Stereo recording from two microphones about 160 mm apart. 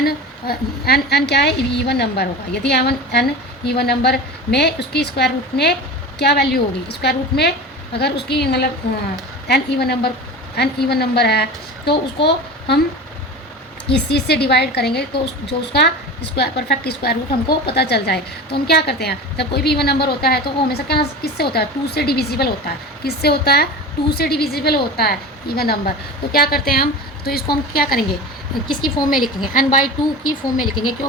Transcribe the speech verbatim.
N N क्या है, even number होगा। यदि एन एन इवन नंबर में उसकी स्क्वायर रूट में क्या वैल्यू होगी, स्क्वायर रूट में अगर उसकी मतलब N even number N even number है तो उसको हम इस चीज़ से डिवाइड करेंगे तो उस, जो उसका स्क्वायर परफेक्ट स्क्वायर रूट हमको पता चल जाए। तो हम क्या करते हैं, जब कोई भी इवन नंबर होता है तो वो हमेशा क्या किससे होता है, टू से डिविजिबल होता है। किससे होता है, टू से डिविजिबल होता है इवन नंबर। तो क्या करते हैं हम, तो इसको हम क्या करेंगे, किसकी फॉर्म में लिखेंगे, एन बाई टू की फॉर्म में लिखेंगे। क्यों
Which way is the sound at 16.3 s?
90° left.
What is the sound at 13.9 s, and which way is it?
A woman's voice, 90° left.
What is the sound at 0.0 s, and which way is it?
A woman's voice, 75° left (ahead or behind).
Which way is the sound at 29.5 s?
60° left (ahead or behind).